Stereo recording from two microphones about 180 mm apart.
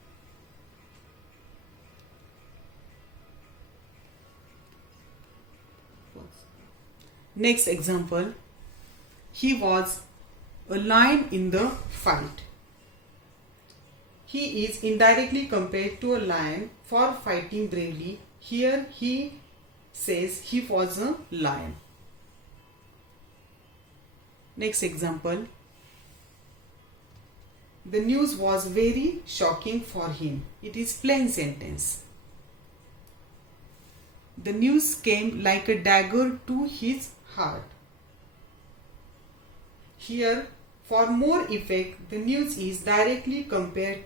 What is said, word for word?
Next example, he was a lion in the fight. He is indirectly compared to a lion for fighting bravely. Here he says he was a lion. Next example, the news was very shocking for him. It is plain sentence. The news came like a dagger to his heart. Here, for more effect, the news is directly compared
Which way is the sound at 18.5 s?
75° right (ahead or behind).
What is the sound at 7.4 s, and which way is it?
A woman's voice, 70° right (ahead or behind).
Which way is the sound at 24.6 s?
65° right (ahead or behind).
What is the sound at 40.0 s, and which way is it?
Speech, 75° right (ahead or behind).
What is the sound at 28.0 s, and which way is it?
Speech, 70° right (ahead or behind).